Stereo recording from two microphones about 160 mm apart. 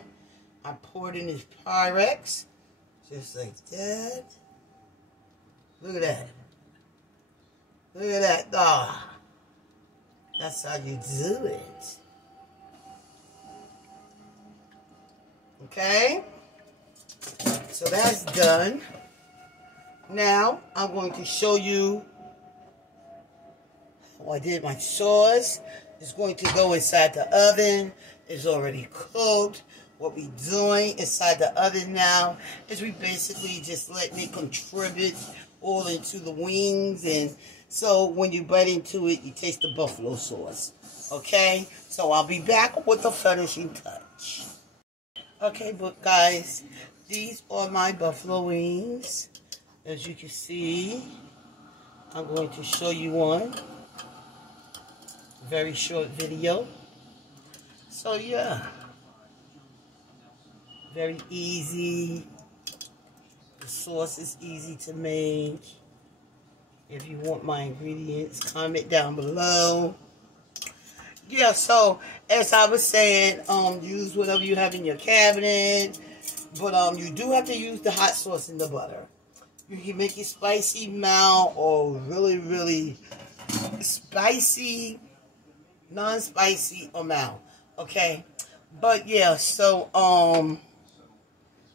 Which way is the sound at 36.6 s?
45° left (ahead or behind).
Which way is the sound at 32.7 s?
45° left (ahead or behind).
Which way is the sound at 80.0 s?
40° left (ahead or behind).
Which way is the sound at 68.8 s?
45° left (ahead or behind).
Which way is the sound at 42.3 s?
50° left (ahead or behind).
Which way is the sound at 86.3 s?
45° left (ahead or behind).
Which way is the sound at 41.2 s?
40° left (ahead or behind).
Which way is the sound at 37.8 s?
40° left (ahead or behind).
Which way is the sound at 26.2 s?
40° left (ahead or behind).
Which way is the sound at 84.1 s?
50° left (ahead or behind).